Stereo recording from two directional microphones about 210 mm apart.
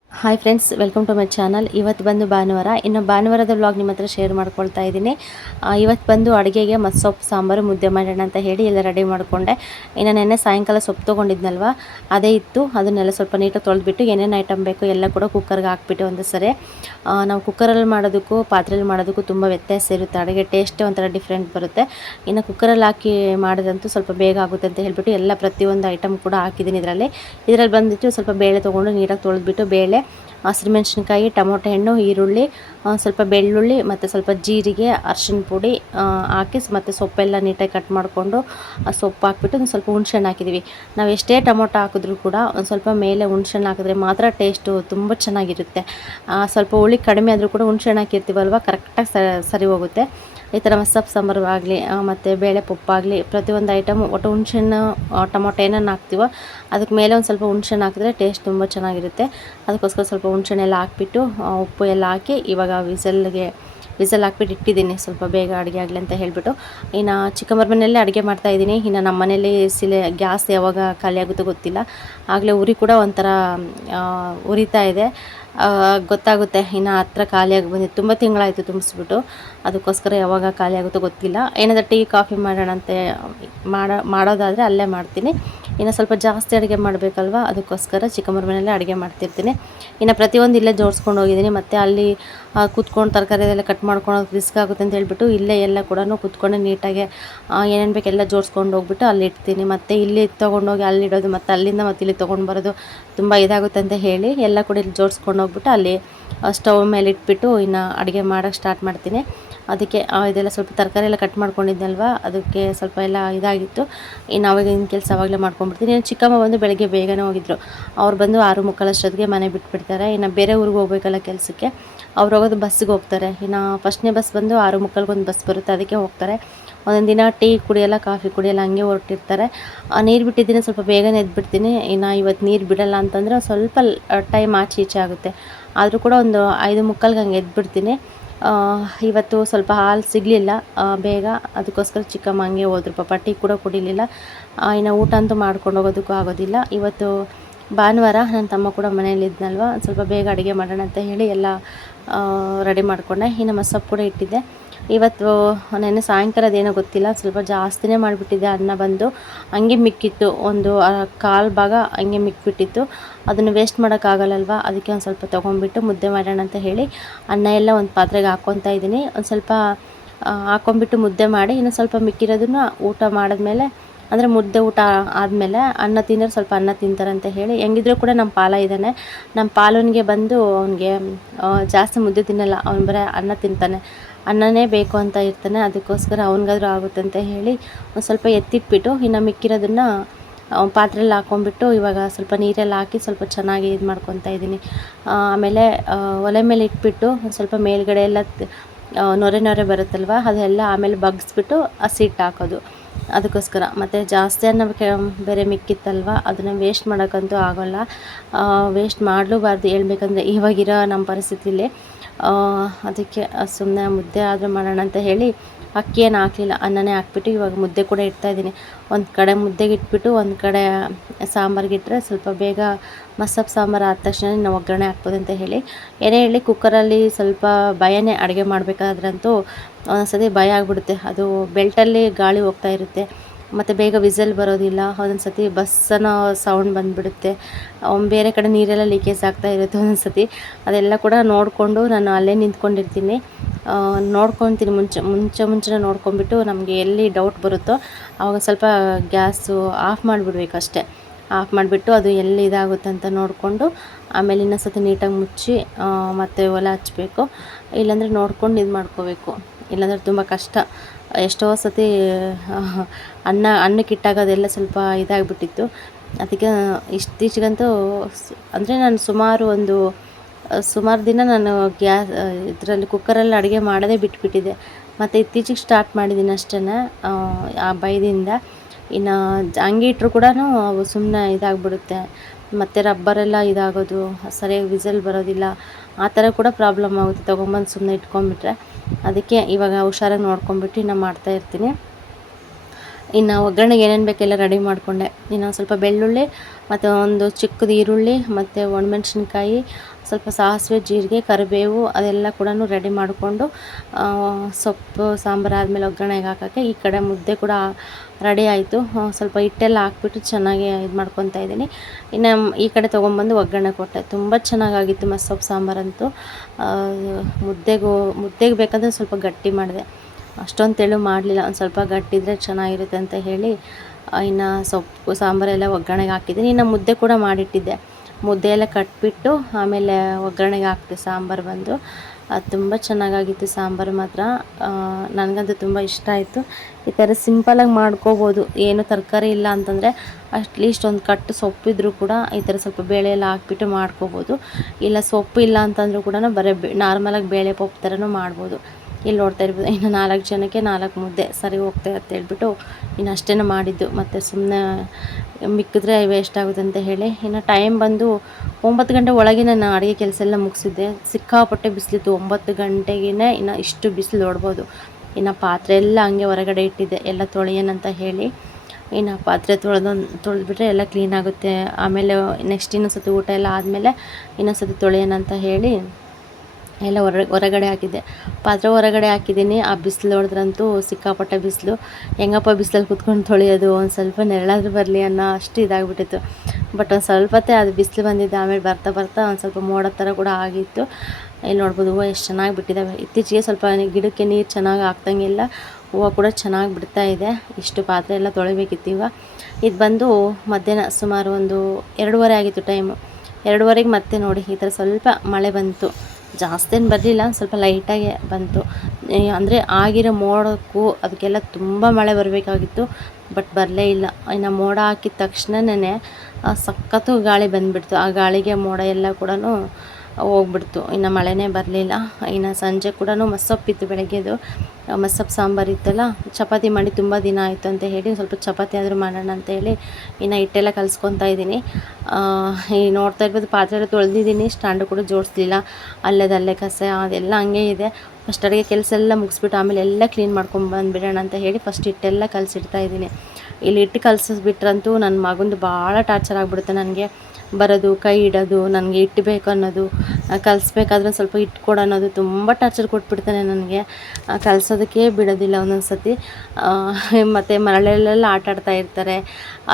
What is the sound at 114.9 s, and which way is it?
A woman's voice, centre (ahead or behind).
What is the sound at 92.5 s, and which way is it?
A woman's voice, centre (ahead or behind).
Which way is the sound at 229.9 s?
Centre (ahead or behind).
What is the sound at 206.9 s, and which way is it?
Speech, 5° right (ahead or behind).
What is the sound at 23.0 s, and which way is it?
Speech, centre (ahead or behind).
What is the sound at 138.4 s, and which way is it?
Speech, 5° right (ahead or behind).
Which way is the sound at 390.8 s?
Centre (ahead or behind).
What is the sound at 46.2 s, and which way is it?
A woman's voice, centre (ahead or behind).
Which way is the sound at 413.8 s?
Centre (ahead or behind).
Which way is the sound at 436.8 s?
Centre (ahead or behind).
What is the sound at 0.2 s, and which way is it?
A woman's voice, 10° left (ahead or behind).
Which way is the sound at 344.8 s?
Centre (ahead or behind).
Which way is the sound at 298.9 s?
5° right (ahead or behind).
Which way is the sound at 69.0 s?
Centre (ahead or behind).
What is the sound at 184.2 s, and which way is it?
A woman's voice, centre (ahead or behind).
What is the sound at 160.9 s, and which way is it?
Speech, 5° right (ahead or behind).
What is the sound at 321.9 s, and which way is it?
Speech, centre (ahead or behind).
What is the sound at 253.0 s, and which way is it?
A woman's voice, 5° right (ahead or behind).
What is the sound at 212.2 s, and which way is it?
Speech, centre (ahead or behind).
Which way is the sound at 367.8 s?
5° right (ahead or behind).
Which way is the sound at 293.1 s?
Centre (ahead or behind).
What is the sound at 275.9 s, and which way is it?
Speech, centre (ahead or behind).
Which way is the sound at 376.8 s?
Centre (ahead or behind).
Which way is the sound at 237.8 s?
Centre (ahead or behind).